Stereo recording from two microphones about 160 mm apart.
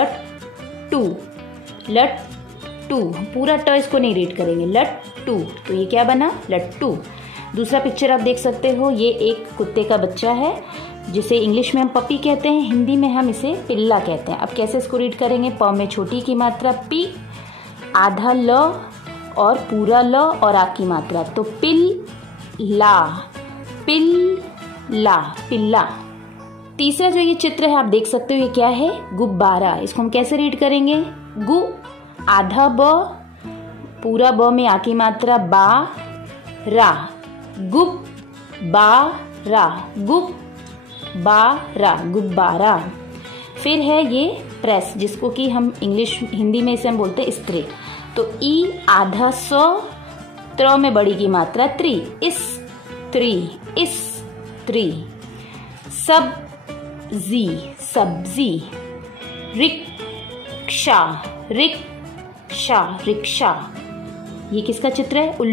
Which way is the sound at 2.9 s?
50° left (ahead or behind).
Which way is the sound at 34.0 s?
45° left (ahead or behind).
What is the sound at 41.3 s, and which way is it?
A woman's voice, 40° left (ahead or behind).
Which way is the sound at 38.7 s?
40° left (ahead or behind).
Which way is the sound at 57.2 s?
40° left (ahead or behind).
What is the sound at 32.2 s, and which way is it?
A woman's voice, 35° left (ahead or behind).